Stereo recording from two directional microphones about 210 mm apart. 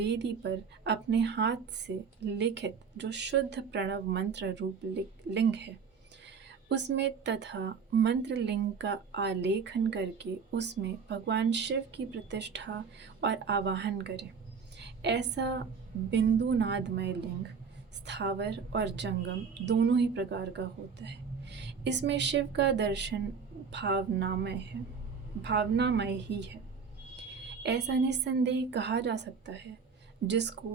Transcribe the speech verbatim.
वेदी पर अपने हाथ से लिखित जो शुद्ध प्रणव मंत्र रूप लिंग है उसमें तथा मंत्र लिंग का आलेखन करके उसमें भगवान शिव की प्रतिष्ठा और आवाहन करें। ऐसा बिंदुनादमय लिंग स्थावर और जंगम दोनों ही प्रकार का होता है। इसमें शिव का दर्शन भावनामय है भावनामय ही है। ऐसा निस्संदेह कहा जा सकता है जिसको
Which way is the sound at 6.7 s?
55° right (ahead or behind).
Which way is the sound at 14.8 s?
55° right (ahead or behind).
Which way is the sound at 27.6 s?
55° right (ahead or behind).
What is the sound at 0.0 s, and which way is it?
Speech, 55° right (ahead or behind).